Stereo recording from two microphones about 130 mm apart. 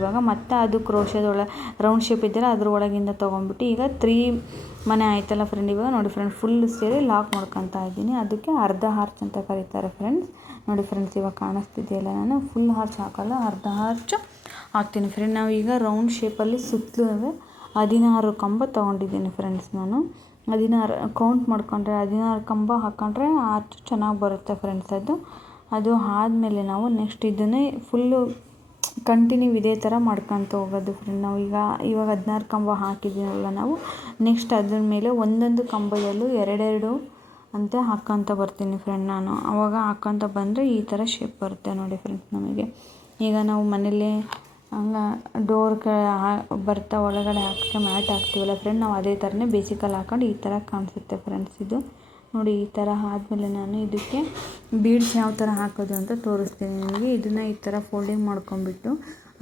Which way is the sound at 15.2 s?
Centre (ahead or behind).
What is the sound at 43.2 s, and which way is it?
Speech, 15° right (ahead or behind).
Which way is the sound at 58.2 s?
Centre (ahead or behind).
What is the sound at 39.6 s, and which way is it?
Speech, centre (ahead or behind).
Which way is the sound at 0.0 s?
10° right (ahead or behind).